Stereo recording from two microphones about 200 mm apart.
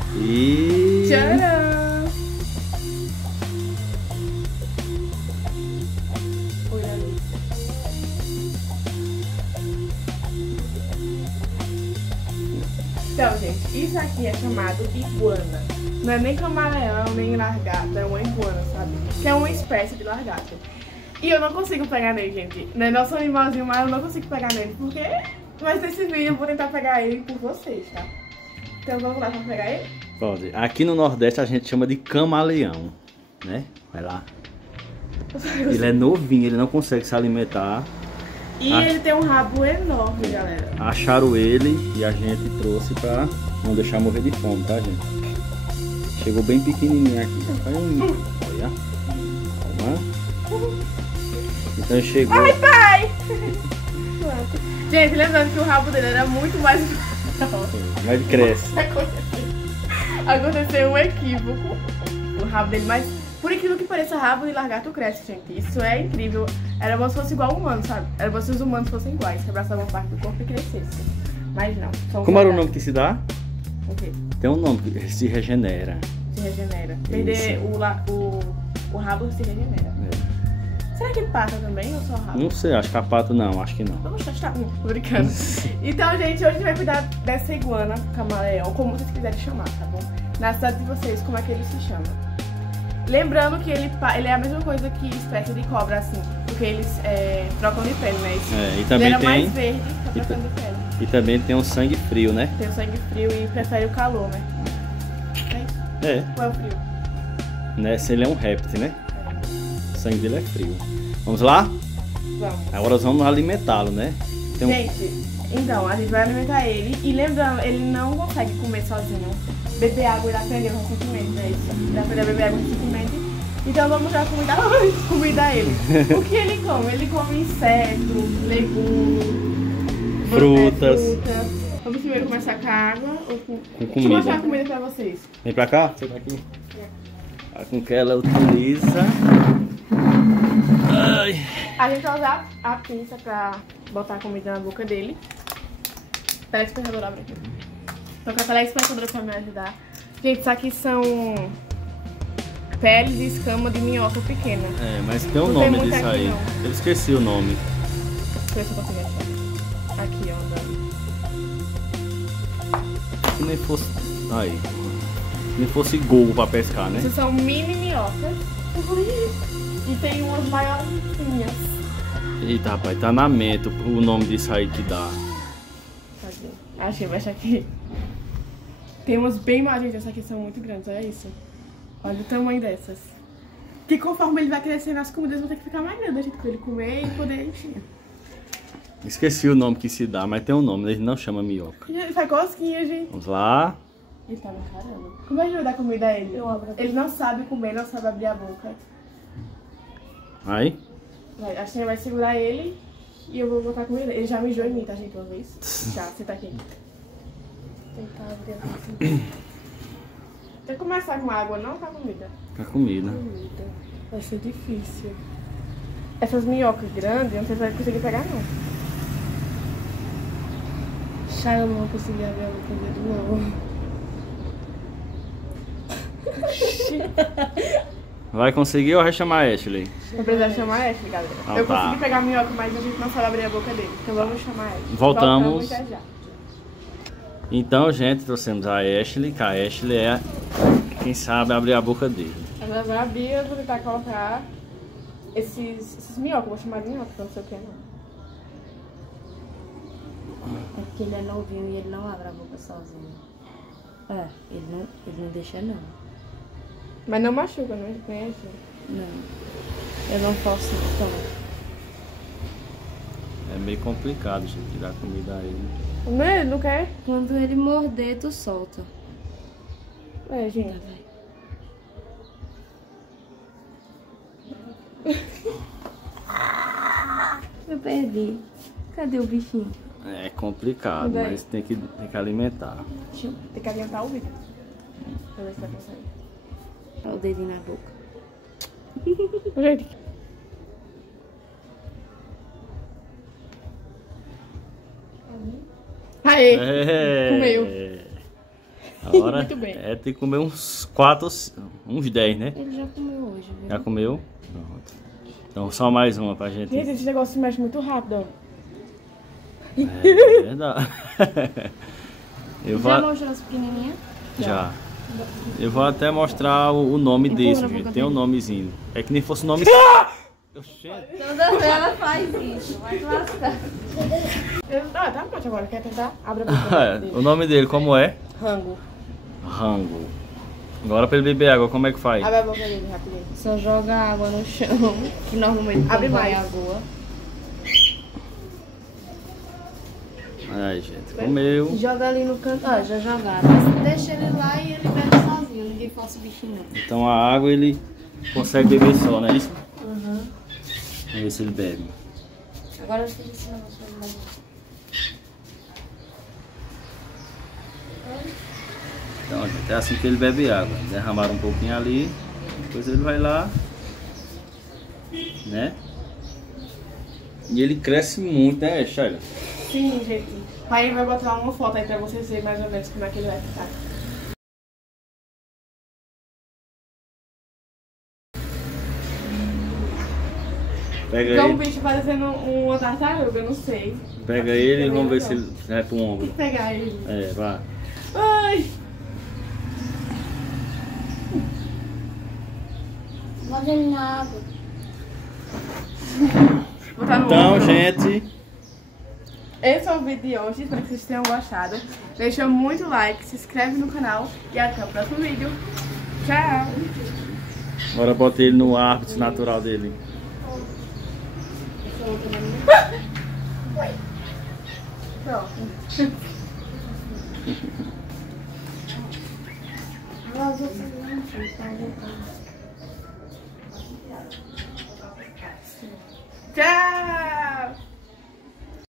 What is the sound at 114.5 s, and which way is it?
Speech, 10° left (ahead or behind).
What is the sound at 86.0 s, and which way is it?
A woman's voice, 10° left (ahead or behind).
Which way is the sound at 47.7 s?
Centre (ahead or behind).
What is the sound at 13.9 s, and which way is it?
Music, centre (ahead or behind).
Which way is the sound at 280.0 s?
Centre (ahead or behind).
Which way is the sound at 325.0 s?
5° left (ahead or behind).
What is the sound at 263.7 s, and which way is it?
Speech, centre (ahead or behind).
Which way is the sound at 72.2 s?
10° right (ahead or behind).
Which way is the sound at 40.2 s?
Centre (ahead or behind).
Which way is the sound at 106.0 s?
Centre (ahead or behind).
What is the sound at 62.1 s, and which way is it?
Music, centre (ahead or behind).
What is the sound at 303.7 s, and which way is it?
Speech, centre (ahead or behind).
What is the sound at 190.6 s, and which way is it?
Speech, centre (ahead or behind).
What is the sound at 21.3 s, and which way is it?
Speech, 10° right (ahead or behind).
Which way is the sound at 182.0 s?
50° right (ahead or behind).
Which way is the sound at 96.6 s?
Centre (ahead or behind).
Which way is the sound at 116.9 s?
Centre (ahead or behind).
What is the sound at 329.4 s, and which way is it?
Speech, centre (ahead or behind).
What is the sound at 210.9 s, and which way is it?
A woman's voice, 20° left (ahead or behind).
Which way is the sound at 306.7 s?
25° left (ahead or behind).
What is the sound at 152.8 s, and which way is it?
A woman's voice, 50° right (ahead or behind).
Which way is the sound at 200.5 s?
10° left (ahead or behind).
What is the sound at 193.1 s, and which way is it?
Speech, 5° left (ahead or behind).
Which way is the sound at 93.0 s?
15° left (ahead or behind).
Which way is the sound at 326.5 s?
Centre (ahead or behind).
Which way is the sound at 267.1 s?
45° right (ahead or behind).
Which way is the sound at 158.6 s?
30° right (ahead or behind).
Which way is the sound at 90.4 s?
5° left (ahead or behind).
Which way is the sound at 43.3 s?
Centre (ahead or behind).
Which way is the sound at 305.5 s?
Centre (ahead or behind).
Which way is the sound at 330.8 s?
Centre (ahead or behind).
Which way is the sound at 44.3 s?
Centre (ahead or behind).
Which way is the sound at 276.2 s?
25° right (ahead or behind).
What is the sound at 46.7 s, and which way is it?
Speech, centre (ahead or behind).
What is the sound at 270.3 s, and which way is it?
A woman's voice, 25° left (ahead or behind).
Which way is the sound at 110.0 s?
Centre (ahead or behind).